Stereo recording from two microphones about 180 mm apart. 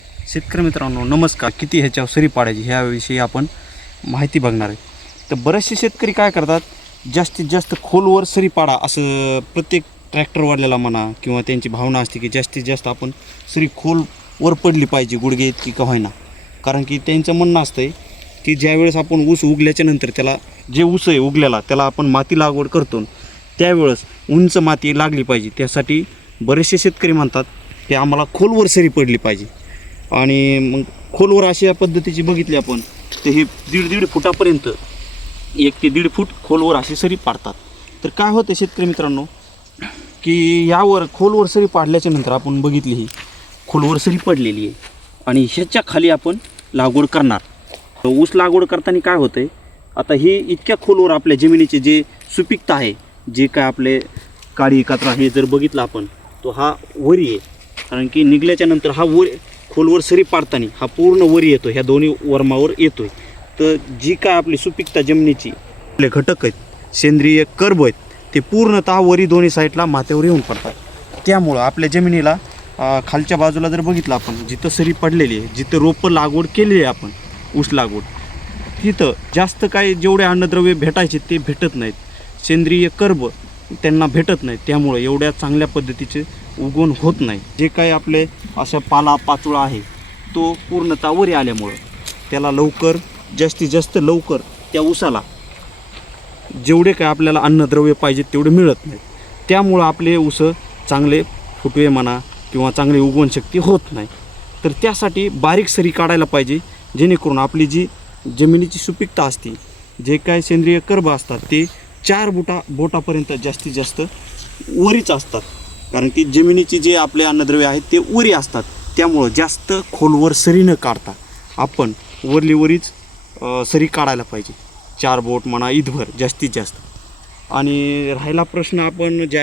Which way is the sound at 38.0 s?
20° left (ahead or behind).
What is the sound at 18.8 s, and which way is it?
Speech, 50° left (ahead or behind).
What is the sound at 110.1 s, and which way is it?
Speech, 45° left (ahead or behind).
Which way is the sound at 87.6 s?
55° left (ahead or behind).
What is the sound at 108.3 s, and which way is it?
Speech, 30° left (ahead or behind).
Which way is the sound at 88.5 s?
35° left (ahead or behind).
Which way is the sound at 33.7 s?
10° left (ahead or behind).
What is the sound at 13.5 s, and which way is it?
Speech, 40° left (ahead or behind).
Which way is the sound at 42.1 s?
15° left (ahead or behind).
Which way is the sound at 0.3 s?
10° left (ahead or behind).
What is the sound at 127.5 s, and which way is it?
Speech, 30° left (ahead or behind).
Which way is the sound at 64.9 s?
15° left (ahead or behind).